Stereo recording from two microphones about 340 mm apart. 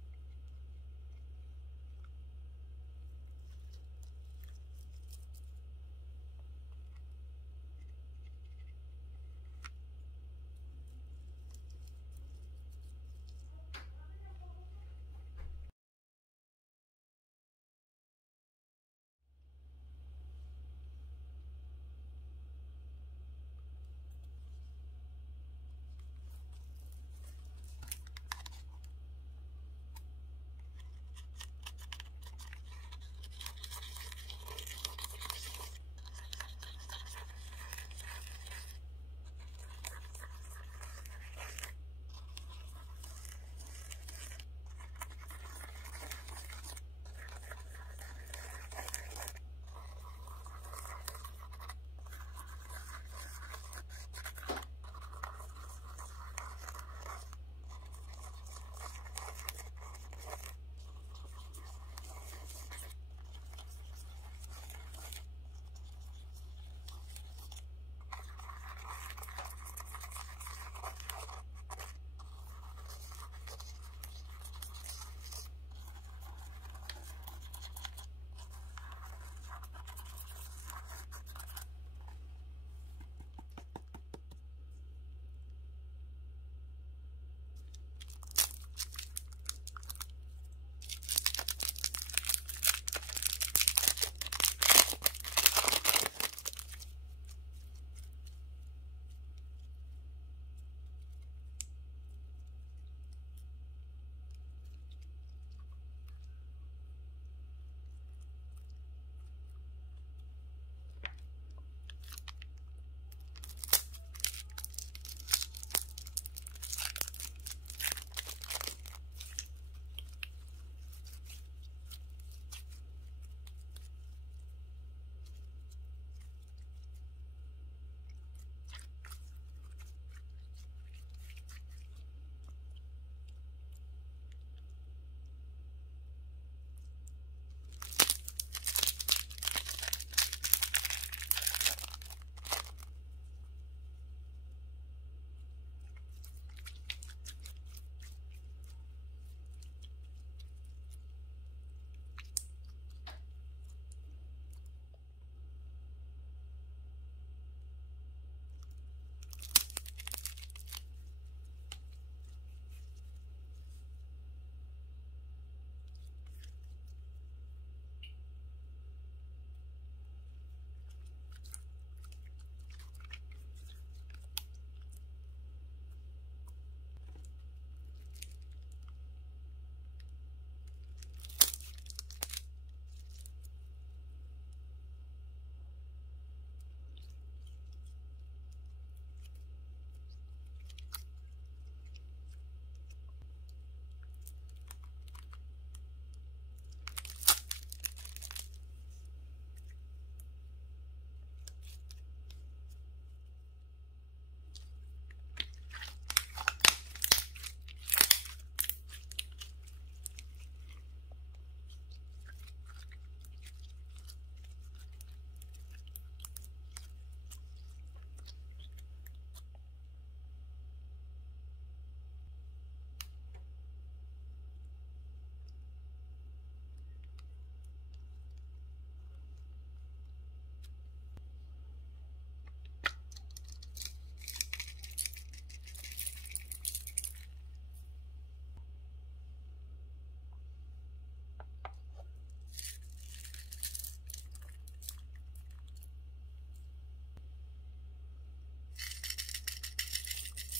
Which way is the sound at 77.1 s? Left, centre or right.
Centre.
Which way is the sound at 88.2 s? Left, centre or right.
Centre.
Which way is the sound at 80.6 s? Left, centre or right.
Centre.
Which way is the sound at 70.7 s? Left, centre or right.
Centre.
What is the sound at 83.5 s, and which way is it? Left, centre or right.
Music, centre.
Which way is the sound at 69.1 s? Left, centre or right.
Centre.